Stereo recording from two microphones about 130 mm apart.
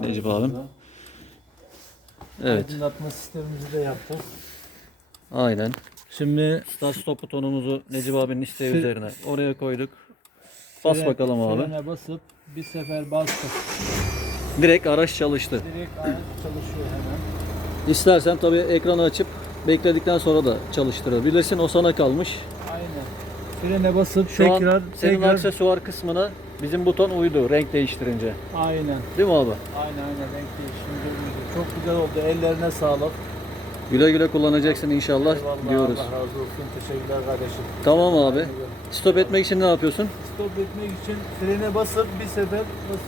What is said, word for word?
Necip abim. Evet. Aydınlatma sistemimizi de yaptık. Aynen. Şimdi start stop butonumuzu Necip abinin isteği üzerine oraya koyduk. Bas Fren, bakalım abi. Frene basıp bir sefer bastık. Direkt araç çalıştı. Direkt araç çalışıyor hemen. İstersen tabii ekranı açıp bekledikten sonra da çalıştırabilirsin. O sana kalmış. Aynen. Frene basıp şu tekrar an senin tekrar... aksesuar kısmına bizim buton uydu renk değiştirince. Aynen. Değil mi abi? Aynen aynen renk değiştirince uydu. Çok güzel oldu. Ellerine sağlık. Güle güle kullanacaksın inşallah. Eyvallah, diyoruz. Allah razı olsun. Teşekkürler kardeşim. Tamam abi. Stop etmek için ne yapıyorsun? Stop etmek için frene basıp bir sefer basıp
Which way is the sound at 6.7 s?
35° left (ahead or behind).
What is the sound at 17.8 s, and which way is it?
Speech, 40° left (ahead or behind).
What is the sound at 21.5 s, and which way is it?
Speech, 40° left (ahead or behind).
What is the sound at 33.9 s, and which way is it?
Speech, 25° left (ahead or behind).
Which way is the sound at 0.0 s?
65° left (ahead or behind).